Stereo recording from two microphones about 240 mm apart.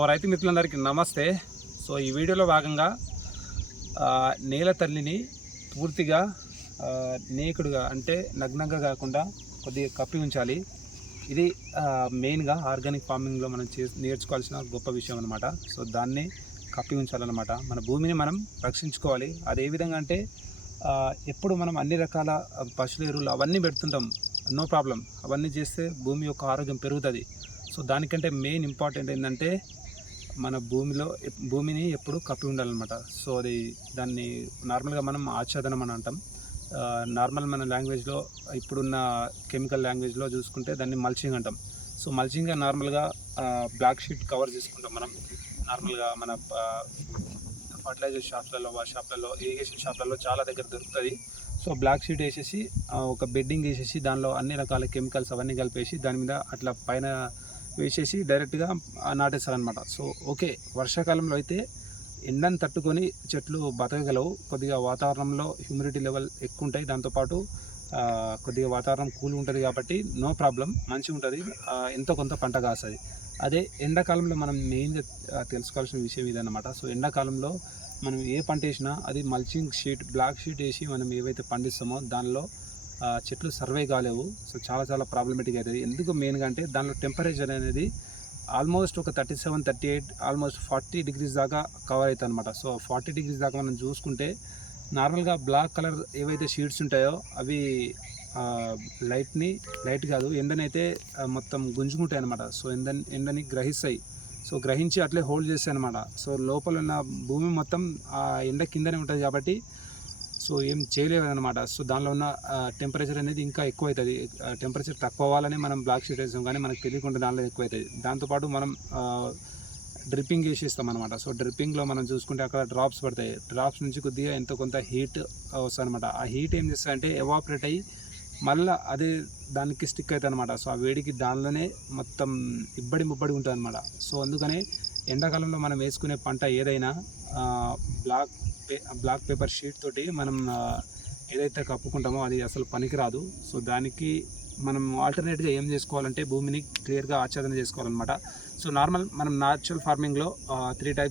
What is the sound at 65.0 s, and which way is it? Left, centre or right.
Speech, right.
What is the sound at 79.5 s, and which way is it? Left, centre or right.
Speech, right.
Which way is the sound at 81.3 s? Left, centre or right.
Centre.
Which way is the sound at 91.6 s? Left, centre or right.
Centre.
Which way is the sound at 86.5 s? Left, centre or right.
Right.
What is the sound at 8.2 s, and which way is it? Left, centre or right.
Speech, centre.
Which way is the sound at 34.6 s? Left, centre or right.
Centre.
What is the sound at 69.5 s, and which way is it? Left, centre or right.
Speech, centre.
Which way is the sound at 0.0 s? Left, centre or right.
Centre.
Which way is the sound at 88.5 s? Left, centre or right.
Right.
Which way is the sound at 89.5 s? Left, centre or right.
Right.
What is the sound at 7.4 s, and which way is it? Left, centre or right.
Speech, right.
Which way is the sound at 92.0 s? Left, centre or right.
Right.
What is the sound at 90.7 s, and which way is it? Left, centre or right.
Speech, right.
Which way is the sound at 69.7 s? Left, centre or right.
Right.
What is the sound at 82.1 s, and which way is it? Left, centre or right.
Speech, right.